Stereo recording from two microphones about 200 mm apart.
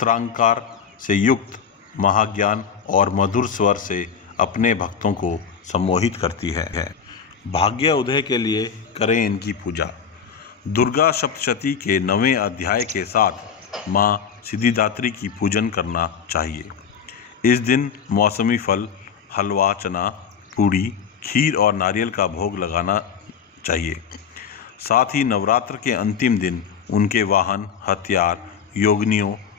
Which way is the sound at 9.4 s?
55° left (ahead or behind).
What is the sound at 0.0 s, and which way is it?
A man's voice, 40° left (ahead or behind).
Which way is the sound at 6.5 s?
15° left (ahead or behind).